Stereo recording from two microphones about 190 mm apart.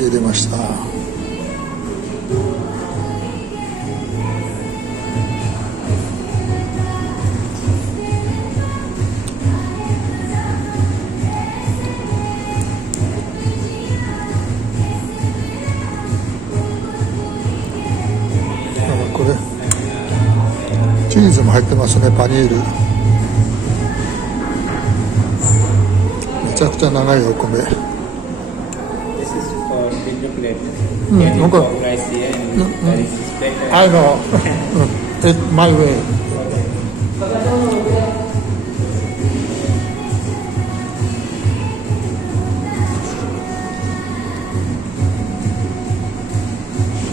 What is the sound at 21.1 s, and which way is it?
Speech, 40° right (ahead or behind).